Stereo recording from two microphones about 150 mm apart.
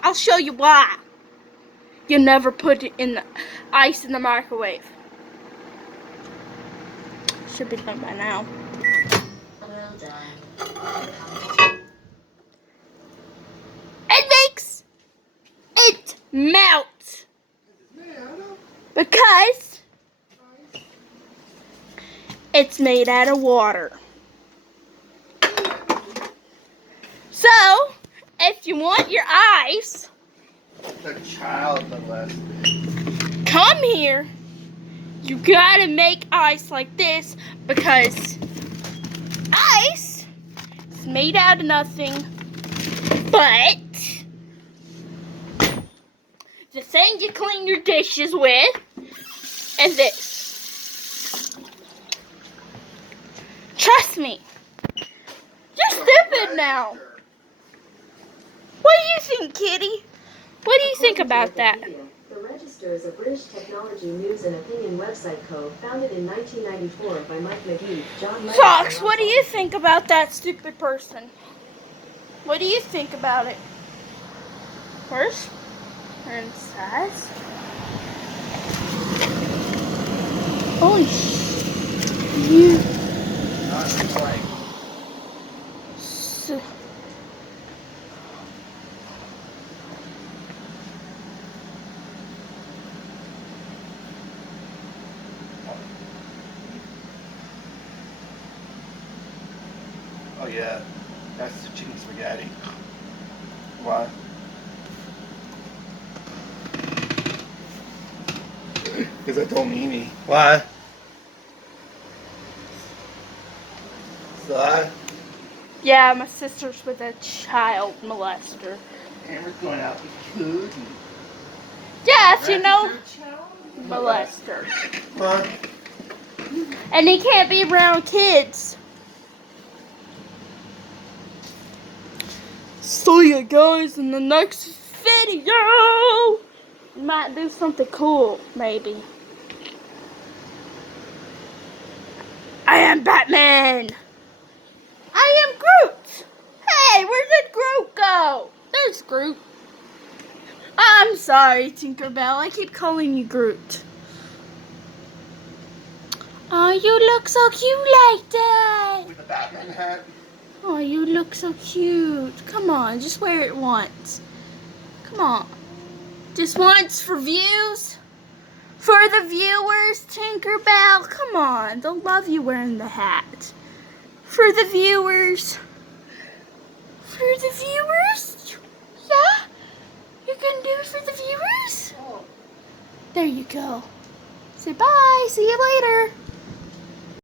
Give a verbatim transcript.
I'll show you why. You never put it in the ice in the microwave. Should be done by now. Well done. It makes it melt. Because it's made out of water. So, if you want your ice, the child molested. Come here. You gotta make ice like this because ice is made out of nothing but the thing you clean your dishes with is this. Trust me. You're stupid now. What do you think, Kitty? What do you think about that? The Register is a British technology news and opinion website code founded in nineteen ninety-four by Mike McGee, John Lennon. Socks, what do you think about that stupid person? What do you think about it? First, princess. Holy sh! You. Not quite. So. Oh yeah, that's the chicken spaghetti. Why? Because I told Mimi. Why? So yeah, my sister's with a child molester. And we're going out with food. And yes, you know, molester. What? And he can't be around kids. So you guys, in the next video, we might do something cool, maybe. I am Batman. I am Groot. Hey, where did Groot go? There's Groot. I'm sorry, Tinkerbell. I keep calling you Groot. Oh, you look so cute like that. With a Batman hat. Oh, you look so cute. Come on, just wear it once. Come on. Just once for views? For the viewers, Tinkerbell? Come on, they'll love you wearing the hat. For the viewers. For the viewers? Yeah? You're gonna do it for the viewers? Oh. There you go. Say bye. See you later.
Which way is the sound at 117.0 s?
Centre (ahead or behind).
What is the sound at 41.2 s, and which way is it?
A woman's voice, 10° right (ahead or behind).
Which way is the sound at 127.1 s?
15° right (ahead or behind).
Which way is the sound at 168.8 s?
20° right (ahead or behind).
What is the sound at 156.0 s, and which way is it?
Child singing, 35° right (ahead or behind).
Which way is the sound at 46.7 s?
30° right (ahead or behind).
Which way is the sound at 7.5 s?
10° left (ahead or behind).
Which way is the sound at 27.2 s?
10° right (ahead or behind).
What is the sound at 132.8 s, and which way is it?
Speech, 20° right (ahead or behind).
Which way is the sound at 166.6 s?
30° right (ahead or behind).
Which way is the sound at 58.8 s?
5° left (ahead or behind).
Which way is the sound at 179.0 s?
35° right (ahead or behind).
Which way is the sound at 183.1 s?
20° right (ahead or behind).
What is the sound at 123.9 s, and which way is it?
A child's voice, 10° right (ahead or behind).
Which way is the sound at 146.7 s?
15° right (ahead or behind).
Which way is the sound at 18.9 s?
15° right (ahead or behind).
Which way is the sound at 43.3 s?
10° right (ahead or behind).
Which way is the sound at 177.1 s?
35° right (ahead or behind).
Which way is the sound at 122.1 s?
5° right (ahead or behind).